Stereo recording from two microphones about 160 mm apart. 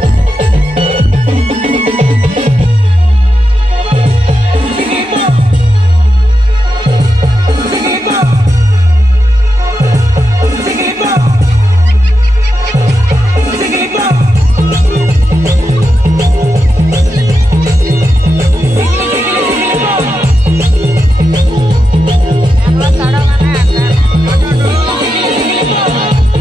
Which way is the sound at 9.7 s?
20° right (ahead or behind).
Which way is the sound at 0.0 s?
35° right (ahead or behind).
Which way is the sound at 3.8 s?
35° right (ahead or behind).